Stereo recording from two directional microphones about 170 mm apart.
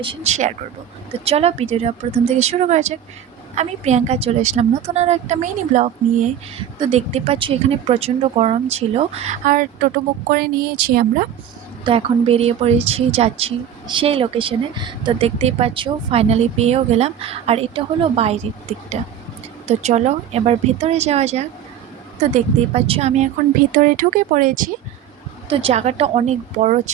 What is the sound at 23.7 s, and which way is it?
Speech, 50° right (ahead or behind).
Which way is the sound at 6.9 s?
35° right (ahead or behind).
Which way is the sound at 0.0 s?
35° right (ahead or behind).